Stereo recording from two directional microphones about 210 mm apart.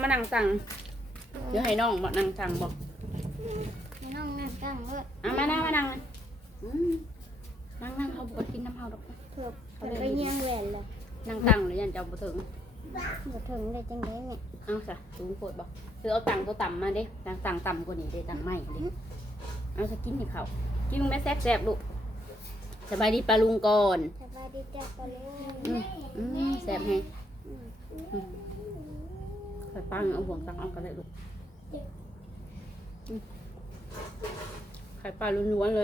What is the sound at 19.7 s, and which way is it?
A woman's voice, 10° left (ahead or behind).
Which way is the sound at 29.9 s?
10° left (ahead or behind).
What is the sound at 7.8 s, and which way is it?
A woman's voice, 10° left (ahead or behind).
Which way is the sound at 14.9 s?
5° left (ahead or behind).